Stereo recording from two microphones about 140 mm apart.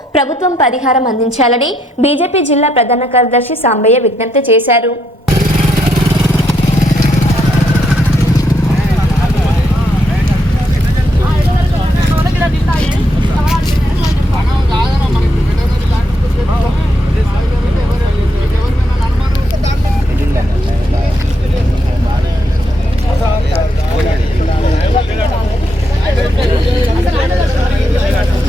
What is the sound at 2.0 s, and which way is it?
A woman's voice, 50° left (ahead or behind).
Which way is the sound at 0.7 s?
60° left (ahead or behind).